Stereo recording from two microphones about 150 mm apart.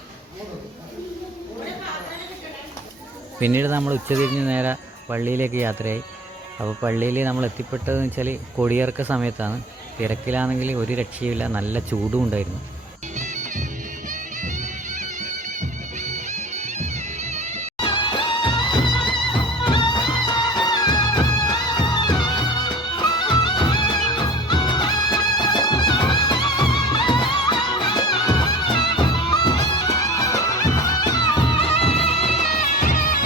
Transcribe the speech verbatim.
പിന്നീട് നമ്മൾ ഉച്ചതിരിഞ്ഞ് നേരെ പള്ളിയിലേക്ക് യാത്രയായി. അപ്പോൾ പള്ളിയിൽ നമ്മൾ എത്തിപ്പെട്ടതെന്ന് വെച്ചാൽ കൊടിയിറക്ക സമയത്താണ്. തിരക്കിലാണെങ്കിൽ ഒരു രക്ഷയില്ല, നല്ല ചൂടും ഉണ്ടായിരുന്നു.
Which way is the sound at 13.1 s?
55° right (ahead or behind).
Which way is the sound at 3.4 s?
15° right (ahead or behind).